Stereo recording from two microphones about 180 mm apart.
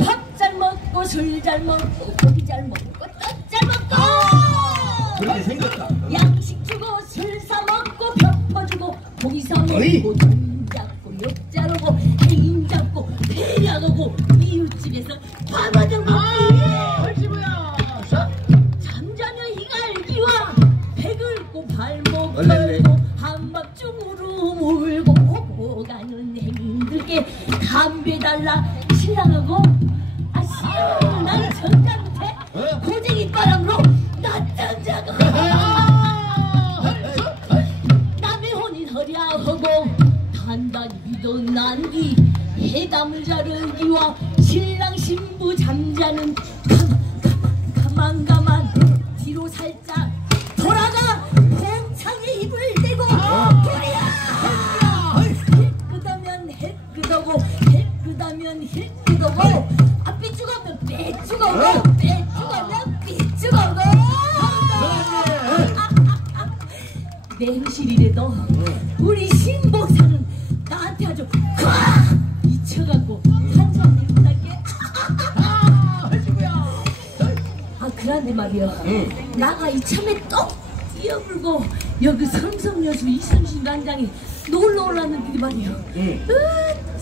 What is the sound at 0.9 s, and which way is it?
Speech, 45° right (ahead or behind).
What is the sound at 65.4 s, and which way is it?
Music, 65° right (ahead or behind).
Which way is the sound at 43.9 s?
65° right (ahead or behind).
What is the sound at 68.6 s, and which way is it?
Music, 65° right (ahead or behind).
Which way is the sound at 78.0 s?
60° right (ahead or behind).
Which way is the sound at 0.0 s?
45° right (ahead or behind).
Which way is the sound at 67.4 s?
65° right (ahead or behind).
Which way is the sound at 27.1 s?
65° right (ahead or behind).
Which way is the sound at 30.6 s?
75° right (ahead or behind).